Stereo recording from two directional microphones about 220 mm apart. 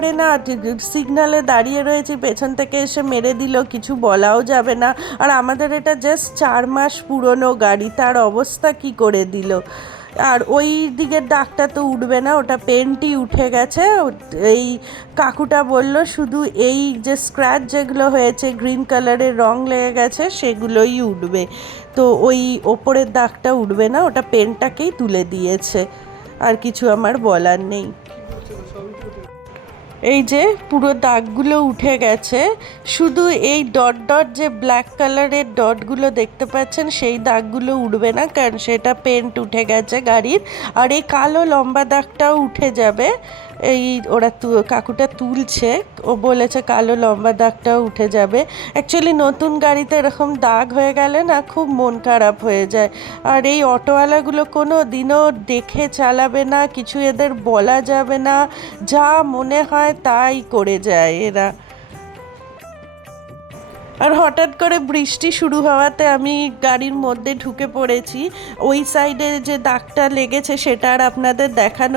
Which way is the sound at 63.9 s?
30° right (ahead or behind).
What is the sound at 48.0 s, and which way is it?
Speech, 20° right (ahead or behind).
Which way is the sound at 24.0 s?
25° right (ahead or behind).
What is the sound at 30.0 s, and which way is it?
Speech, 25° right (ahead or behind).